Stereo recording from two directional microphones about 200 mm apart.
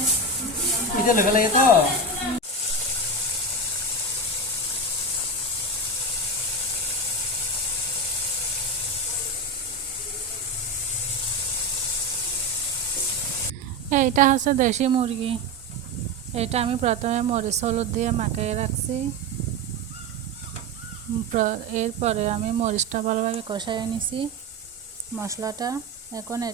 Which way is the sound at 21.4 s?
35° right (ahead or behind).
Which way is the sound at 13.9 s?
40° right (ahead or behind).